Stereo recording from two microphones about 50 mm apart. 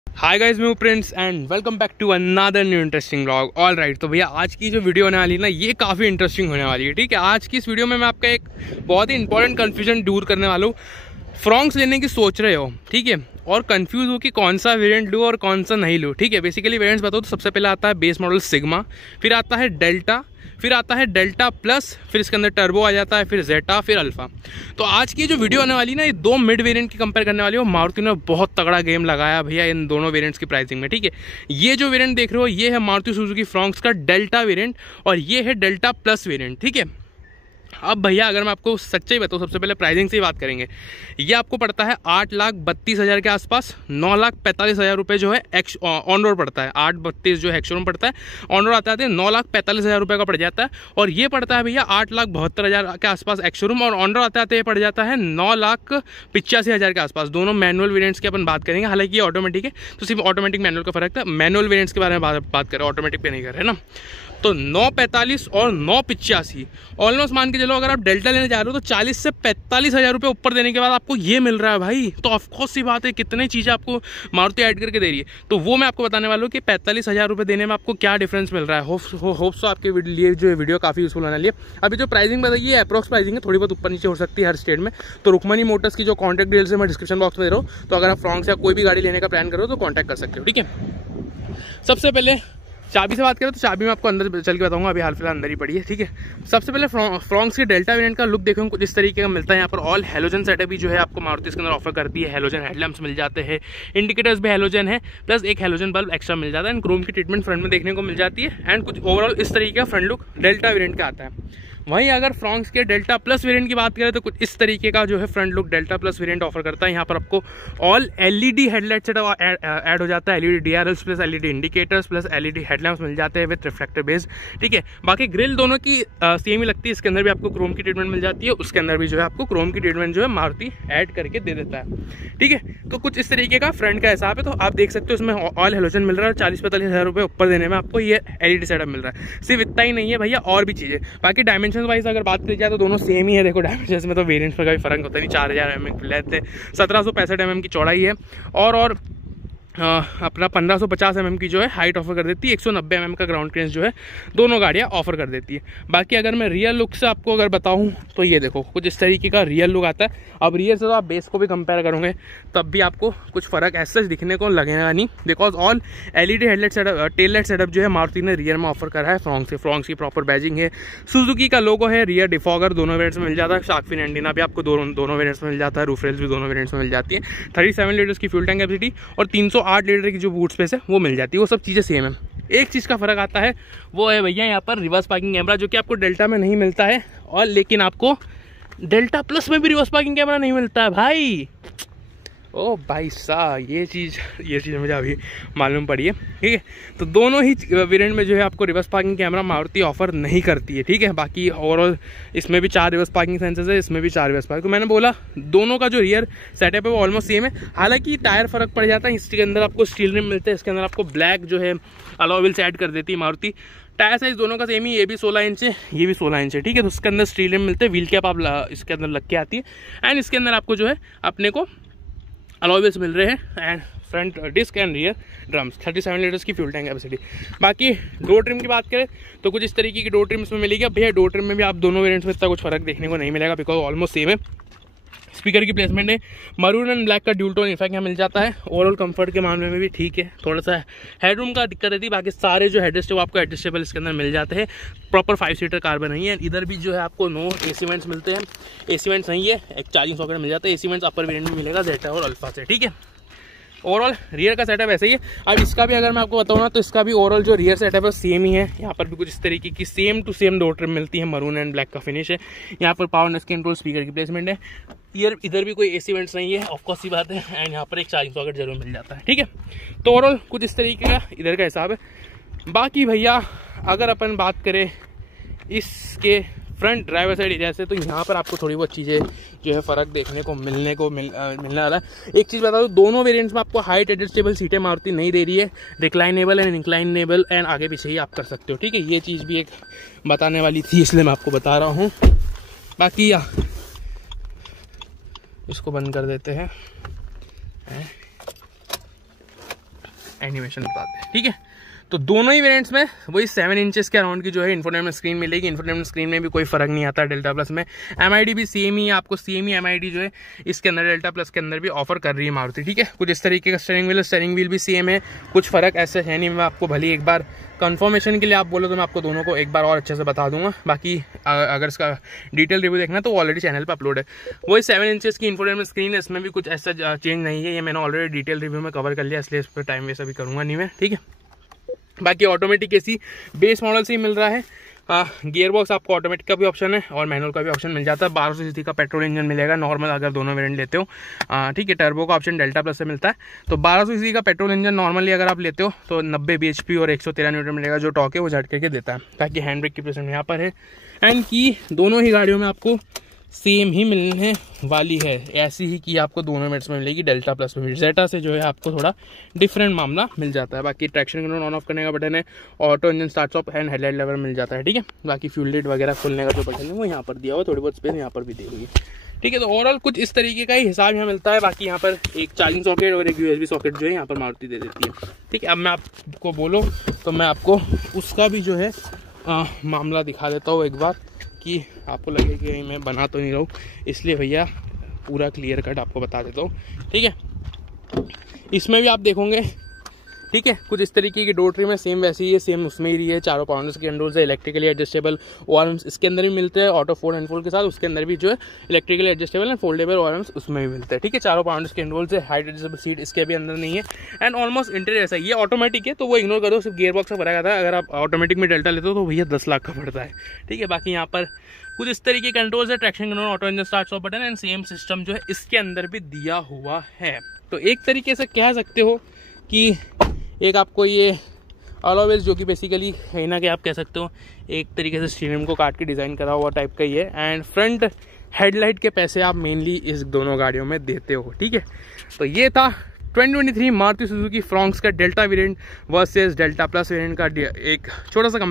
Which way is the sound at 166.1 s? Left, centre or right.
Right.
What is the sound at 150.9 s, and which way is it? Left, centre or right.
Speech, right.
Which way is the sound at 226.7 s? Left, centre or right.
Right.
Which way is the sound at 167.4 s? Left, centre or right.
Centre.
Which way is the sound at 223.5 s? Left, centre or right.
Right.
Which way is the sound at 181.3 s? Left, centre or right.
Right.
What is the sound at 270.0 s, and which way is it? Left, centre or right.
Speech, centre.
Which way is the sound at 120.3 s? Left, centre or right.
Right.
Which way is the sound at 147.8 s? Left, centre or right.
Right.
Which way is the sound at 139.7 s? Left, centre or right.
Centre.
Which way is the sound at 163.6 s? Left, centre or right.
Right.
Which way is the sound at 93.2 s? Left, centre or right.
Right.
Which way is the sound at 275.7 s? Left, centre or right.
Right.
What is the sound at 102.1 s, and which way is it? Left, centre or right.
Speech, right.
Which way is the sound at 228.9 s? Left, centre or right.
Right.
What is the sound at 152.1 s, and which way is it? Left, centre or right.
Speech, right.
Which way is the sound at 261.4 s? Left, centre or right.
Right.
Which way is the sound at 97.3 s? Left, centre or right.
Right.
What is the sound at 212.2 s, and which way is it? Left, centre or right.
Speech, centre.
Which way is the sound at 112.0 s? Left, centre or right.
Right.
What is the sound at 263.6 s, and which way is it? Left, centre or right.
Speech, right.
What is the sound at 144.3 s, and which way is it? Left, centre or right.
Speech, left.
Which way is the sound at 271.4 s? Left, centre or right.
Right.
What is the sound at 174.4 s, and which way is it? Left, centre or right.
Speech, right.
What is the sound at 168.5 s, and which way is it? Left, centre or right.
Speech, right.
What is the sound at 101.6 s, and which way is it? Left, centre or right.
Speech, right.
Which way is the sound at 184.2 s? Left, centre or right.
Centre.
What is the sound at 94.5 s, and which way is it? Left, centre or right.
Speech, right.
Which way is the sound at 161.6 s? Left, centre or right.
Left.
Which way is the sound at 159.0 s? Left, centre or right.
Right.